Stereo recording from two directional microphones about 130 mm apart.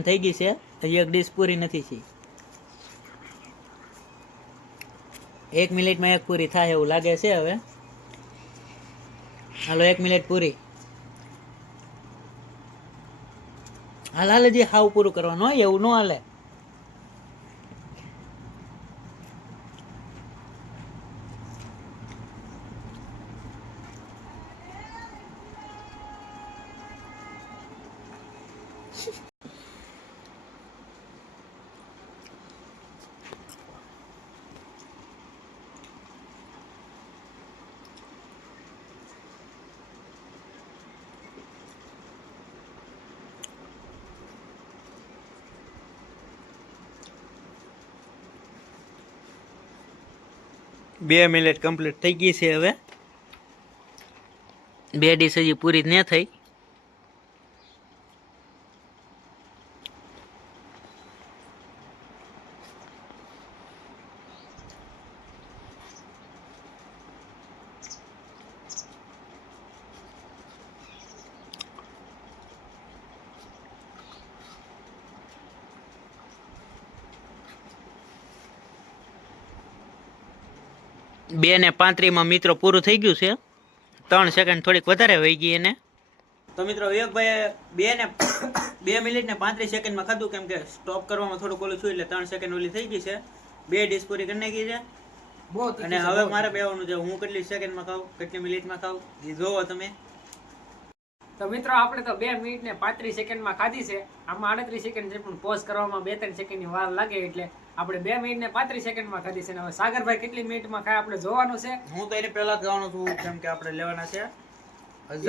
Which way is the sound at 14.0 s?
90° left.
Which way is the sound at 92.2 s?
Centre (ahead or behind).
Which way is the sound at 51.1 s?
10° right (ahead or behind).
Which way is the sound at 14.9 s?
45° left (ahead or behind).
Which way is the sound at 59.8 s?
10° right (ahead or behind).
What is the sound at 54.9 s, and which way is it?
Speech, 5° right (ahead or behind).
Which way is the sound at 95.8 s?
Centre (ahead or behind).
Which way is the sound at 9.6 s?
70° left (ahead or behind).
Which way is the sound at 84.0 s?
5° right (ahead or behind).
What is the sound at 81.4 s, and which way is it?
Speech, 15° right (ahead or behind).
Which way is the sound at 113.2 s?
10° right (ahead or behind).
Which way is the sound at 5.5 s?
80° left.